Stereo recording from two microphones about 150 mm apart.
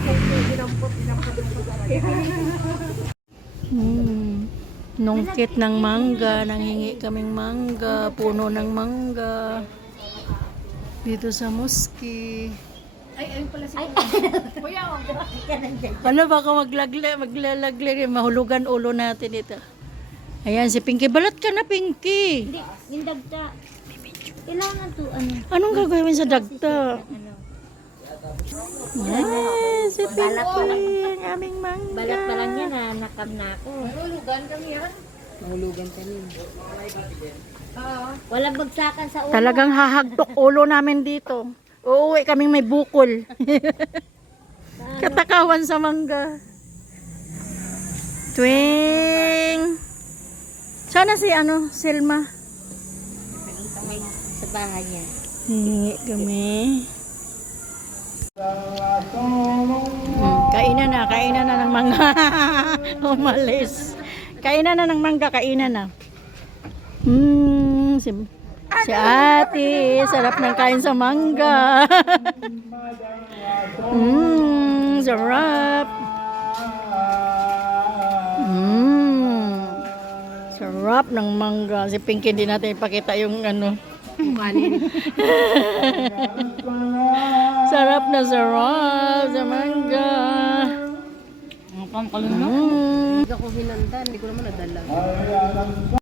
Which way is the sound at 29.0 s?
5° right (ahead or behind).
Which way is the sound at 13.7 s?
25° left (ahead or behind).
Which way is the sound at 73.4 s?
15° left (ahead or behind).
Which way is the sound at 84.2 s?
15° left (ahead or behind).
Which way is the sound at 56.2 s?
5° right (ahead or behind).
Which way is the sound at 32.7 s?
30° left (ahead or behind).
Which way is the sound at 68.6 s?
15° right (ahead or behind).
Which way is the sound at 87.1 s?
5° left (ahead or behind).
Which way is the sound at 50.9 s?
5° left (ahead or behind).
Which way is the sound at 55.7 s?
10° left (ahead or behind).